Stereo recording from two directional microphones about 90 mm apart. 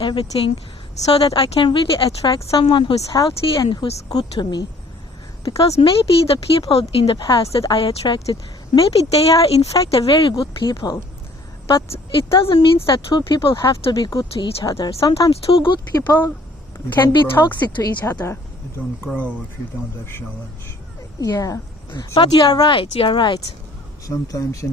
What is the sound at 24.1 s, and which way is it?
Speech, 40° left (ahead or behind).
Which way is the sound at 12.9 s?
65° left (ahead or behind).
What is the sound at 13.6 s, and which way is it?
Speech, 45° left (ahead or behind).